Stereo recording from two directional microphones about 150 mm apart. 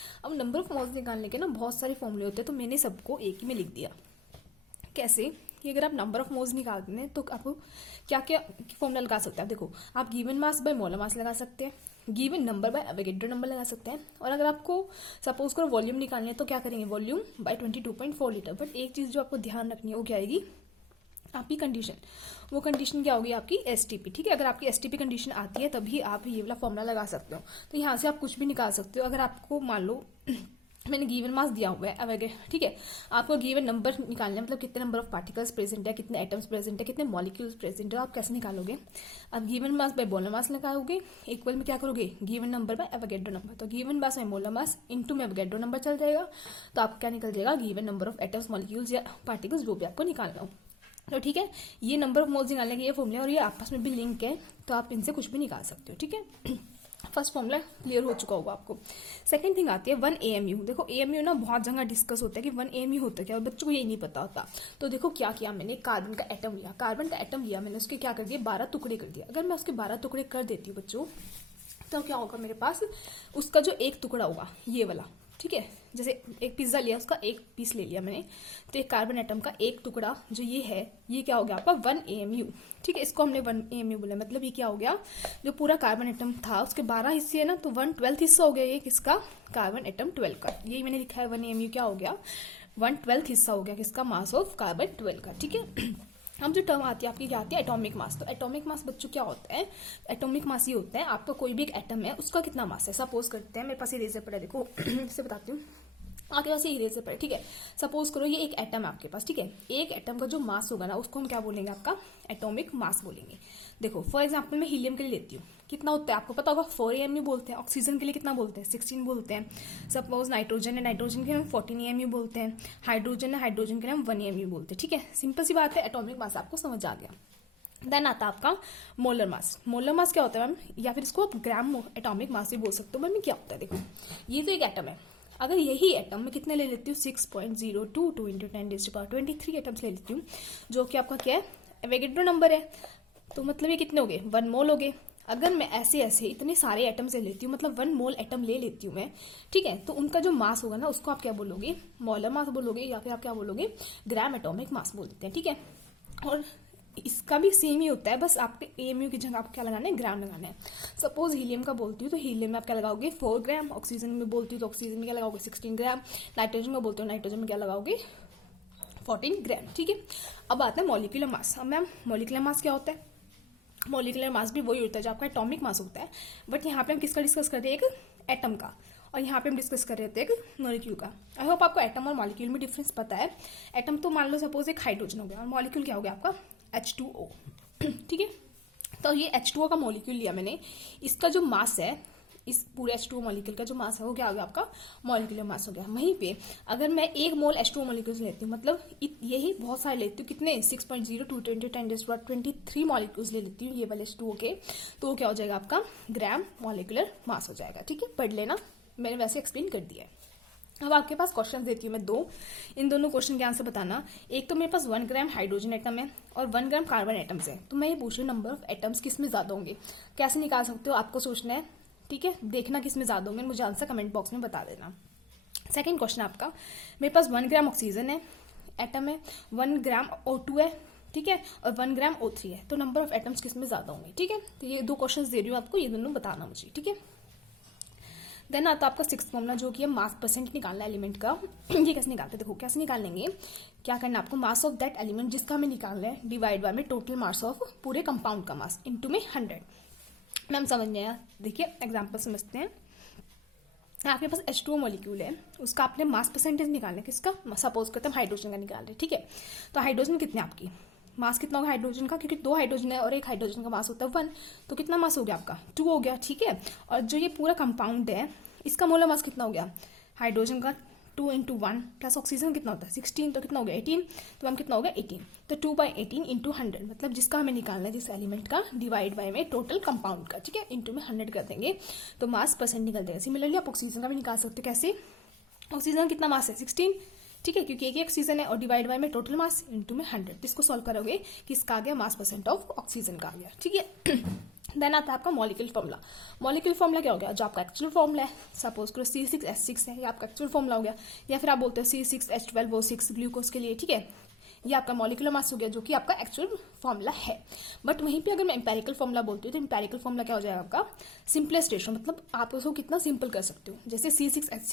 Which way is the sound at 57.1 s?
30° left (ahead or behind).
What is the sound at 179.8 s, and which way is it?
A woman's voice, 50° left (ahead or behind).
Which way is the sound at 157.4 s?
45° left (ahead or behind).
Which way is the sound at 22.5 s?
40° left (ahead or behind).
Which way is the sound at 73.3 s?
40° left (ahead or behind).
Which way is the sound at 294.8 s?
40° left (ahead or behind).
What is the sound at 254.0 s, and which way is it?
A woman's voice, 50° left (ahead or behind).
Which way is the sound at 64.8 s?
30° left (ahead or behind).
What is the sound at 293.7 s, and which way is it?
Speech, 60° left (ahead or behind).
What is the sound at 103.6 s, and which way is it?
A woman's voice, 20° left (ahead or behind).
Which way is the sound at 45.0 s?
35° left (ahead or behind).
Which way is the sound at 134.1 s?
30° left (ahead or behind).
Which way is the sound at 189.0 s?
55° left (ahead or behind).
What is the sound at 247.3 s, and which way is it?
A woman's voice, 35° left (ahead or behind).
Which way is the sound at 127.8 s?
45° left (ahead or behind).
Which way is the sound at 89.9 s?
45° left (ahead or behind).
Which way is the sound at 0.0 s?
35° left (ahead or behind).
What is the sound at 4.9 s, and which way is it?
A woman's voice, 55° left (ahead or behind).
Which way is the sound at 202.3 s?
35° left (ahead or behind).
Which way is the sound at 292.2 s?
35° left (ahead or behind).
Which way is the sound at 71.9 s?
20° left (ahead or behind).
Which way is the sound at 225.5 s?
45° left (ahead or behind).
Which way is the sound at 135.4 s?
35° left (ahead or behind).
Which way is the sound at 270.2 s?
50° left (ahead or behind).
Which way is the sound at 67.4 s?
30° left (ahead or behind).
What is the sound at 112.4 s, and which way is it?
A woman's voice, 45° left (ahead or behind).